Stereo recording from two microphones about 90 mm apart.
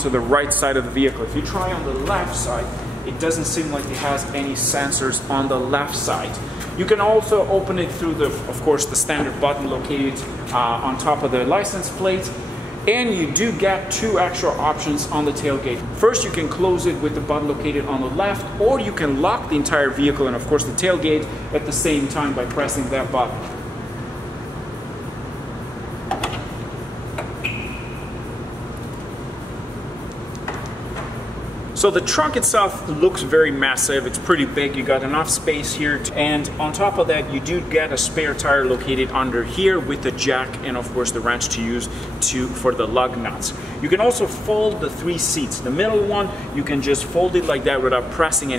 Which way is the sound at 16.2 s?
10° right (ahead or behind).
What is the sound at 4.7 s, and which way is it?
A man's voice, 20° right (ahead or behind).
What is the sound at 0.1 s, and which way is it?
A man's voice, 30° right (ahead or behind).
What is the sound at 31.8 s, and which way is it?
Speech, 5° right (ahead or behind).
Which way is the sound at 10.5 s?
15° right (ahead or behind).